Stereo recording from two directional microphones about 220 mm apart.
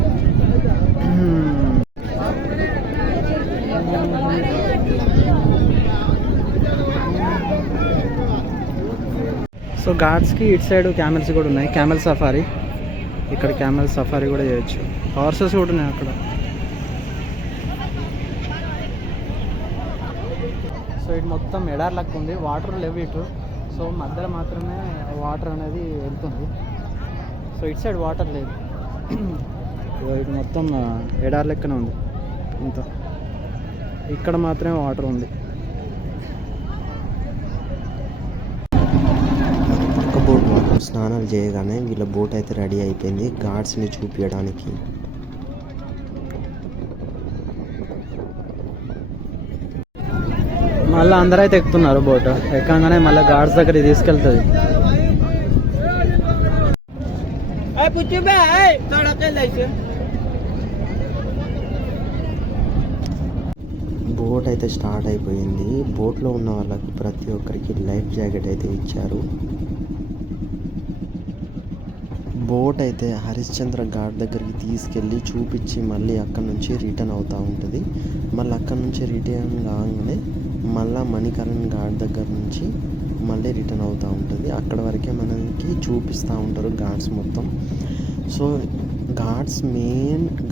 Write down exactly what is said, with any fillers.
So ఘాట్స్కి ఇటు side camels కూడా ఉన్నాయి. క్యామెల్ సఫారీ, ఇక్కడ క్యామెల్ సఫారీ కూడా చేయొచ్చు. హార్సెస్ కూడా ఉన్నాయి అక్కడ. సో ఇటు మొత్తం ఎడార్ లెక్క ఉంది, వాటర్ లేవు ఇటు. సో మధ్యలో మాత్రమే వాటర్ అనేది వెళ్తుంది. సో ఇటు సైడ్ వాటర్ లేదు. ఇటు మొత్తం ఎడార్ లెక్కనే ఉంది ఇంత, ఇక్కడ మాత్రమే వాటర్ ఉంది. బోట్ మాత్రం స్నానాలు చేయగానే వీళ్ళ బోట్ అయితే రెడీ అయిపోయింది ఘాట్స్ని చూపించడానికి. మళ్ళీ అందరూ అయితే ఎక్కుతున్నారు బోట్. ఎక్కగానే మళ్ళీ ఘాట్స్ దగ్గరికి తీసుకెళ్తుంది. బోట్ అయితే స్టార్ట్ అయిపోయింది. బోట్లో ఉన్న వాళ్ళకి ప్రతి ఒక్కరికి లైఫ్ జాకెట్ అయితే ఇచ్చారు. బోట్ అయితే హరిశ్చంద్ర ఘాట్ దగ్గరికి తీసుకెళ్ళి చూపించి మళ్ళీ అక్కడ నుంచి రిటర్న్ అవుతూ ఉంటుంది. మళ్ళీ అక్కడ నుంచి రిటర్న్ కాగానే మళ్ళీ మణికరణ్ ఘాట్ దగ్గర నుంచి మళ్ళీ రిటర్న్ అవుతూ ఉంటుంది. అక్కడ వరకే మనకి చూపిస్తూ ఉంటారు ఘాట్స్ మొత్తం. So Ghats main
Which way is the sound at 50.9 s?
Centre (ahead or behind).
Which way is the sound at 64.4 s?
10° right (ahead or behind).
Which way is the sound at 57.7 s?
30° left (ahead or behind).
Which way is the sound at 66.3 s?
5° left (ahead or behind).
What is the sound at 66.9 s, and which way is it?
Speech, 10° right (ahead or behind).